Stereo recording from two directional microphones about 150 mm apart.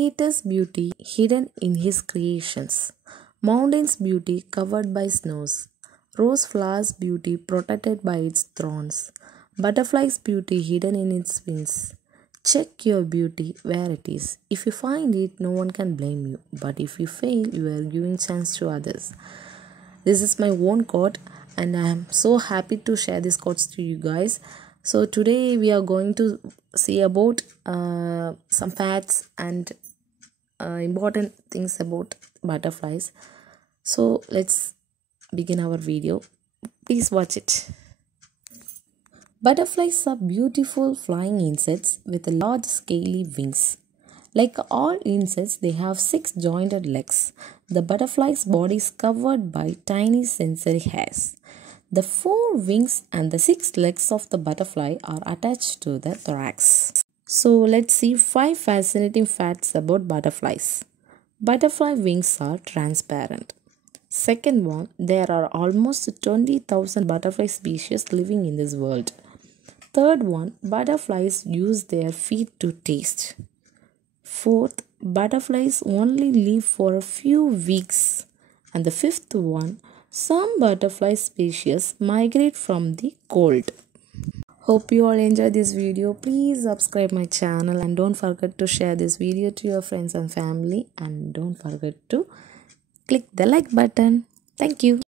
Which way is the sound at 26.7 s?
40° right (ahead or behind).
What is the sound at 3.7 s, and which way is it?
Speech, 30° right (ahead or behind).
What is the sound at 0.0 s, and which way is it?
Speech, 35° right (ahead or behind).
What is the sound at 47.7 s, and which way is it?
Speech, 35° right (ahead or behind).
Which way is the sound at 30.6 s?
10° right (ahead or behind).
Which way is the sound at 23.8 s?
35° right (ahead or behind).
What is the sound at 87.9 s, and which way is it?
Speech, 45° right (ahead or behind).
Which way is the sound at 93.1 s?
55° right (ahead or behind).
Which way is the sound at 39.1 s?
35° right (ahead or behind).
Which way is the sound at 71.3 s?
45° right (ahead or behind).